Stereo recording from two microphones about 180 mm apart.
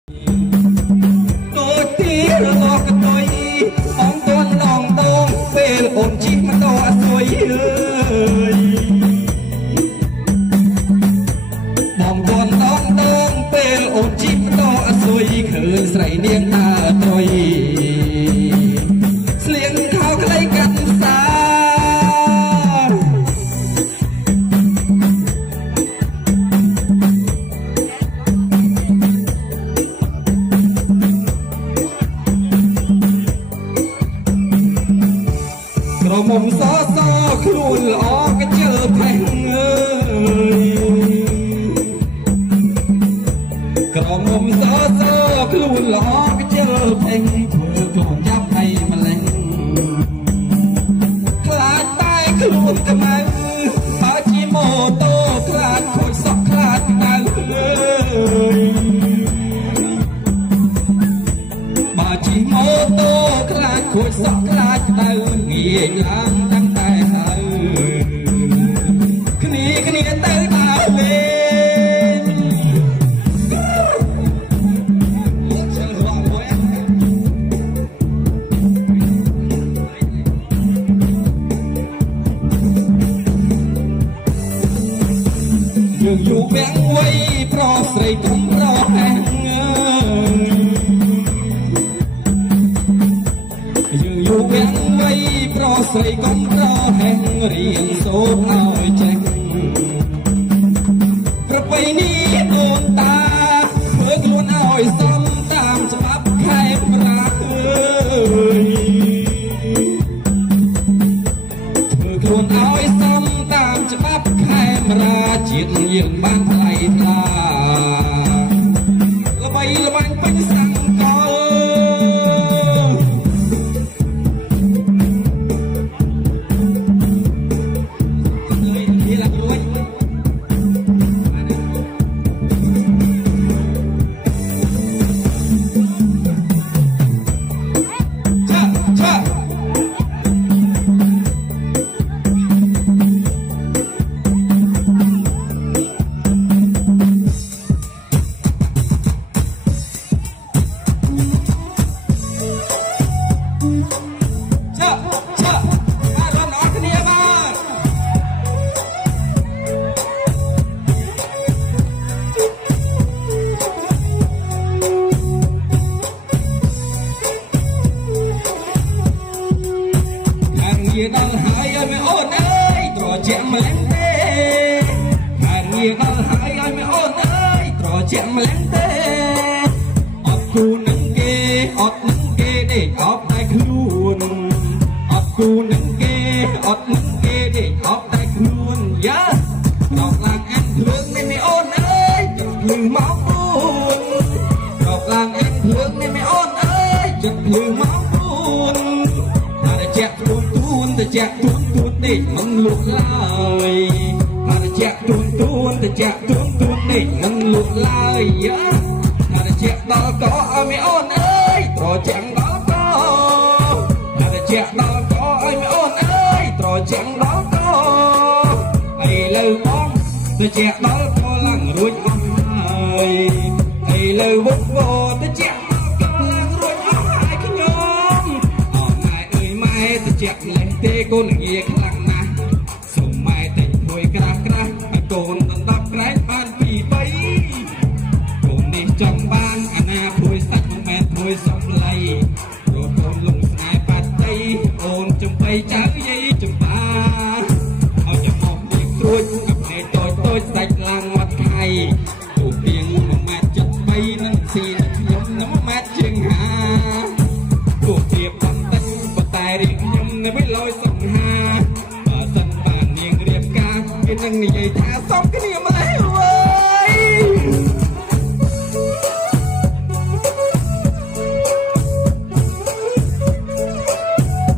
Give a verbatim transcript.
tôi tia lo cái tôi ông con lòng đông về ổn chim mà to xuôi ơi bom con đông đông về ổn chim mà to xuôi khơi sậy niềng ta tôiเสียงเขาใกล้กันสามุมซอซอครูนออกก็เจอแพงเอ้ยกระมุมซอซอครูนออกก็เจอแพงเพื่อกลุ่มยับให้มาแรงคลาดใต้ครูนกระมังพาจิโมโตคลาดโคตรซอกคลาดตาเลยพาจิโมโตคลาดโคตรซอกคลาดตาเงียบล้างตั้งแต่เธอคณีคณีเตยตาเล่นเชิญรองไว้ยังอยู่แบงไว้เพราะใส่ถุงรอแห้งยังอยู่แบงเพราะใส่ก้มรอแห่งเรียงโซ่เอาแจงประไปนี้โดนตาเพื่อกลวนเอาซ้อมตามฉบับใครปราเอ้ยเพื่อกลวนเอาซ้อมตามฉบับใครปราจิตยืนบ้านไทยตาละใบละบังเป็นสังกอđang hai ai mới ôn ơi trò chuyện mà lén tê hàng nhiều đang hai ai mới ôn ơi trò chuyện mà lén tê ọt khu nâng kê ọt nâng kê để ọt tay khuôn ọt khu nâng kê ọt nâng kê để ọt tay khuôn yeah đọc làng ăn thương nên mới ôn ơi chật như máu buồn đọc làng ăn thương nên mới ôn ơi chật như máu buồn chẹt tuôn tuônแต่แจกตุนตุนเด็กมันลุกลายถ้าแจกตุนตุนแต่แจกตุนตุนเด็กมันลุกลายถ้าแจกดอกก็เอาไม่อ่อนเอ้ยต่อแจกดอกก็ถ้าแจกดอกก็เอาไม่อ่อนเอ้ยต่อแจกดอกก็ไอ้เล่าบ้องแต่แจกดอกก็หลังรุ่ยอ่อนไอ้เล่าบุกโบแต่แจกดอกก็หลังรุ่ยอ่อนไอ้ขยมอ่อนไอ้เอ้ยไม่แต่แจกเล่นเตะกูหนึ่งเยี่ยครั้งนะส่งไม่แต่ถวยกระกระโกนตันดับไร้บ้านปีไปโกนนี่จอมบ้านอนาถวยสักแม่ถวยสองไหลโดนโกนลงสายปัดใจโอนจงไปเจ้ายี่จงตาเอาจะมองยิ่งตัวกับในตัวตัวใส่กลางวัดไทยถูกเตียงมันมาจัดไปนั่งสียมน้ำมาจึงหาถูกเทียบตันตันปัตตายเรียงยมในไม่ลอยส่งหาสันบานเนียงเรียบกากินนั่งนี่ใหญ่ท่าซ้อมกันเนี่ยมาแล้วเว้ย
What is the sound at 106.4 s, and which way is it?
Music, 85° right.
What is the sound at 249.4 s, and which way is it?
Music, 50° right (ahead or behind).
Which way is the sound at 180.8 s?
75° right (ahead or behind).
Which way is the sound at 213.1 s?
55° right (ahead or behind).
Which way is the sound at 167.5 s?
90° right.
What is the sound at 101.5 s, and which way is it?
Music, 85° right.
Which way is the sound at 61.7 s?
70° right (ahead or behind).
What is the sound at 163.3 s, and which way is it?
Music, 90° right.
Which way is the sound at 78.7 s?
80° right.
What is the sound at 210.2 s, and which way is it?
Music, 55° right (ahead or behind).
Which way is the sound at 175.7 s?
80° right.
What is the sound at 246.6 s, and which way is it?
Music, 50° right (ahead or behind).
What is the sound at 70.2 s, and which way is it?
Music, 90° right.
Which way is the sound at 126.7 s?
85° right.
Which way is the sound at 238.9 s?
55° right (ahead or behind).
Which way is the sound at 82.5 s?
75° right (ahead or behind).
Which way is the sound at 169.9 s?
80° right.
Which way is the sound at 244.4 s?
55° right (ahead or behind).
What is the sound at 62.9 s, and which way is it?
Music, 85° right.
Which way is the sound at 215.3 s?
55° right (ahead or behind).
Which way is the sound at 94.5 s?
85° right.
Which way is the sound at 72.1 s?
85° right.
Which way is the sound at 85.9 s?
75° right (ahead or behind).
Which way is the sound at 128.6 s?
80° right.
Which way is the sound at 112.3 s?
85° right.